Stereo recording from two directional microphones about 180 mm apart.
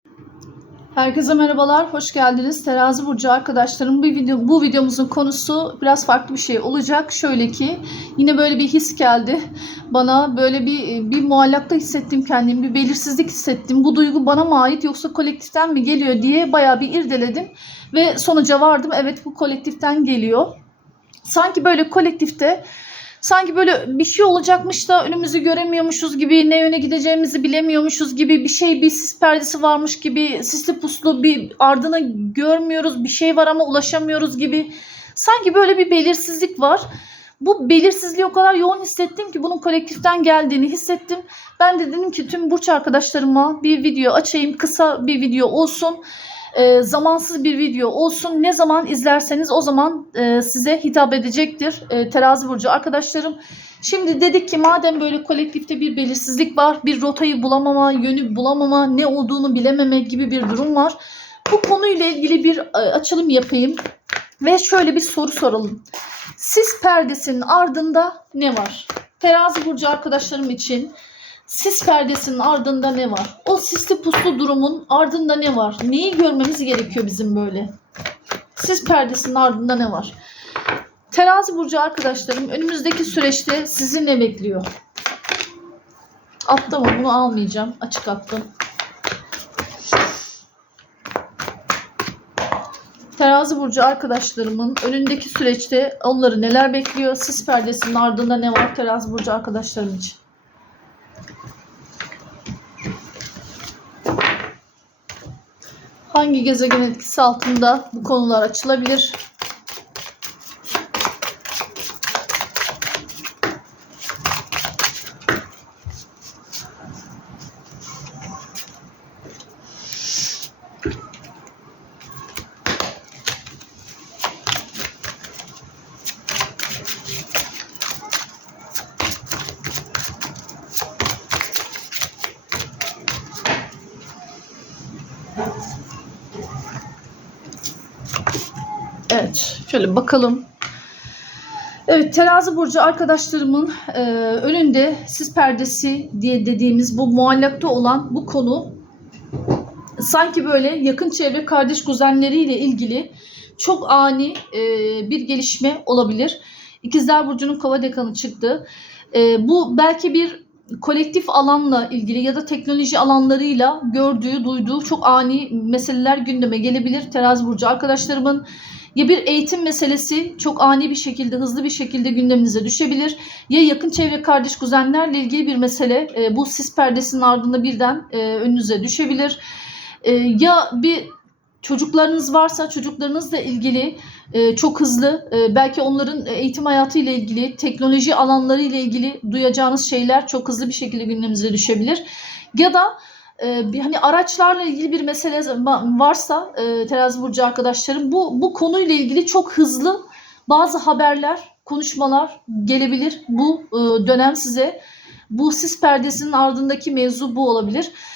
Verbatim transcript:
Herkese merhabalar, hoş geldiniz. Terazi burcu arkadaşlarım, bu, video, bu videomuzun konusu biraz farklı bir şey olacak. Şöyle ki, yine böyle bir his geldi bana, böyle bir bir muallakta hissettim kendimi, bir belirsizlik hissettim. Bu duygu bana mı ait yoksa kolektiften mi geliyor diye bayağı bir irdeledim ve sonuca vardım. Evet, bu kolektiften geliyor. Sanki böyle kolektifte, sanki böyle bir şey olacakmış da önümüzü göremiyormuşuz gibi, ne yöne gideceğimizi bilemiyormuşuz gibi, bir şey, bir sis perdesi varmış gibi, sisli puslu bir ardını görmüyoruz, bir şey var ama ulaşamıyoruz gibi. Sanki böyle bir belirsizlik var. Bu belirsizliği o kadar yoğun hissettim ki bunun kolektiften geldiğini hissettim. Ben de dedim ki tüm burç arkadaşlarıma bir video açayım, kısa bir video olsun. E, zamansız bir video olsun. Ne zaman izlerseniz o zaman e, size hitap edecektir e, terazi burcu arkadaşlarım. Şimdi dedik ki madem böyle kolektifte bir belirsizlik var, bir rotayı bulamama, yönü bulamama, ne olduğunu bilememe gibi bir durum var. Bu konuyla ilgili bir e, açılım yapayım ve şöyle bir soru soralım. Sis perdesinin ardında ne var? Terazi burcu arkadaşlarım için sis perdesinin ardında ne var? O sisli puslu durumun ardında ne var? Neyi görmemiz gerekiyor bizim böyle? Sis perdesinin ardında ne var? Terazi burcu arkadaşlarım, önümüzdeki süreçte sizi ne bekliyor? Attım mı? Bunu almayacağım. Açık attım. Terazi burcu arkadaşlarımın önündeki süreçte onları neler bekliyor? Sis perdesinin ardında ne var terazi burcu arkadaşlarım için? Hangi gezegen etkisi altında bu konular açılabilir? Evet, şöyle bakalım. Evet, terazi burcu arkadaşlarımın e, önünde sis perdesi diye dediğimiz bu muallakta olan bu konu sanki böyle yakın çevre kardeş kuzenleriyle ilgili çok ani e, bir gelişme olabilir. İkizler burcunun kova dekanı çıktı. E, bu belki bir kolektif alanla ilgili ya da teknoloji alanlarıyla gördüğü, duyduğu çok ani meseleler gündeme gelebilir terazi burcu arkadaşlarımın. Ya bir eğitim meselesi çok ani bir şekilde, hızlı bir şekilde gündeminize düşebilir. Ya yakın çevre kardeş kuzenlerle ilgili bir mesele e, bu sis perdesinin ardında birden e, önünüze düşebilir. E, ya bir çocuklarınız varsa çocuklarınızla ilgili e, çok hızlı, e, belki onların eğitim hayatıyla ilgili, teknoloji alanları ile ilgili duyacağınız şeyler çok hızlı bir şekilde gündeminize düşebelir. Ya da Ee, hani araçlarla ilgili bir mesele varsa e, terazi burcu arkadaşlarım, bu bu konuyla ilgili çok hızlı bazı haberler, konuşmalar gelebilir. Bu e, dönem size bu sis perdesinin ardındaki mevzu bu olabilir.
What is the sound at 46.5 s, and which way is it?
Speech, 20° left (ahead or behind).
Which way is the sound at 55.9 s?
20° left (ahead or behind).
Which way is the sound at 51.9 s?
20° left (ahead or behind).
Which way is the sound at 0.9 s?
25° left (ahead or behind).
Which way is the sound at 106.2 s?
25° left (ahead or behind).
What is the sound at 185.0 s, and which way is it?
A woman's voice, 20° left (ahead or behind).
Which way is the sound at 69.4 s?
30° left (ahead or behind).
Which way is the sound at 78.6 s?
30° left (ahead or behind).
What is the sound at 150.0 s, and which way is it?
A woman's voice, 15° left (ahead or behind).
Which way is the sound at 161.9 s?
20° left (ahead or behind).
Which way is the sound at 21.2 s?
20° left (ahead or behind).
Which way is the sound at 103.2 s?
20° right (ahead or behind).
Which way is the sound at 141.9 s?
20° left (ahead or behind).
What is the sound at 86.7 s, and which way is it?
Speech, 20° left (ahead or behind).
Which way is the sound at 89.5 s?
25° left (ahead or behind).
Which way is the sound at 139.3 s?
5° left (ahead or behind).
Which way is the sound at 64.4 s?
10° left (ahead or behind).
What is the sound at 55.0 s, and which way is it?
Speech, 35° left (ahead or behind).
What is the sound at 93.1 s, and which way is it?
Speech, 25° left (ahead or behind).